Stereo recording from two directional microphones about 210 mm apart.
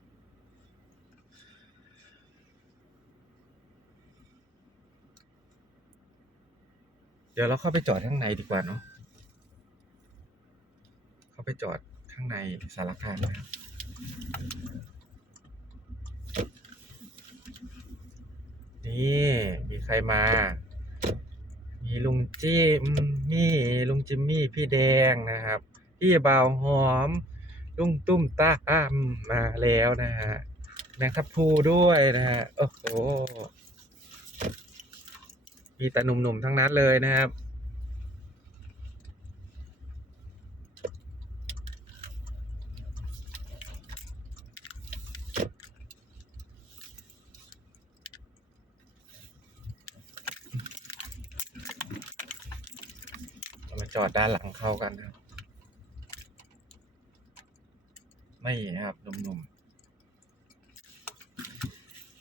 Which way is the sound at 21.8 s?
15° right (ahead or behind).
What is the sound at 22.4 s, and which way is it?
Speech, 15° right (ahead or behind).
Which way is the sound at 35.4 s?
10° right (ahead or behind).